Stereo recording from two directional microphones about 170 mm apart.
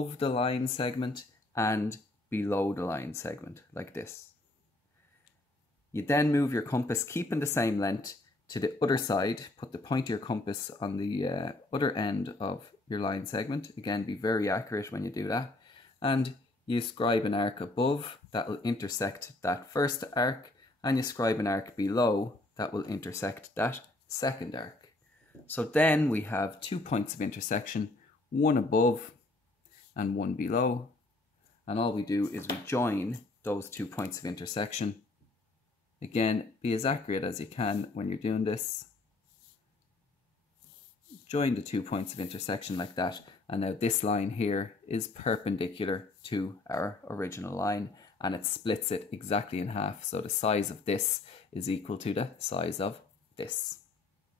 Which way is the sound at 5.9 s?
15° left (ahead or behind).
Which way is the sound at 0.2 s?
35° left (ahead or behind).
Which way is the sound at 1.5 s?
15° left (ahead or behind).